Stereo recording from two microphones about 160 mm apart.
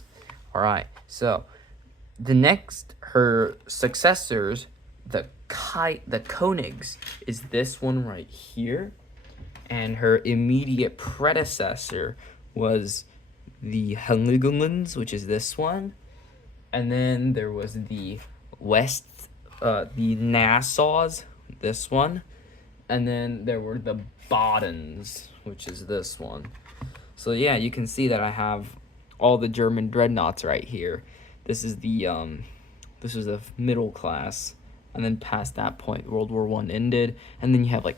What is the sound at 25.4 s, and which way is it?
Speech, 30° left (ahead or behind).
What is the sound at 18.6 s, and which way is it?
Speech, 50° left (ahead or behind).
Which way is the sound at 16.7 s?
90° left.